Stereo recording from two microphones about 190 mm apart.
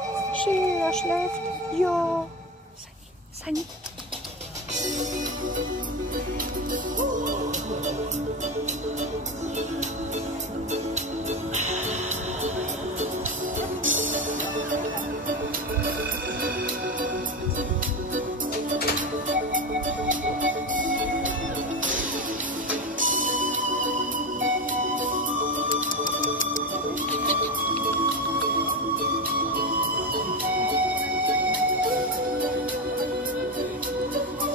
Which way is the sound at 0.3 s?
5° left (ahead or behind).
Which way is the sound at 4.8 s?
40° right (ahead or behind).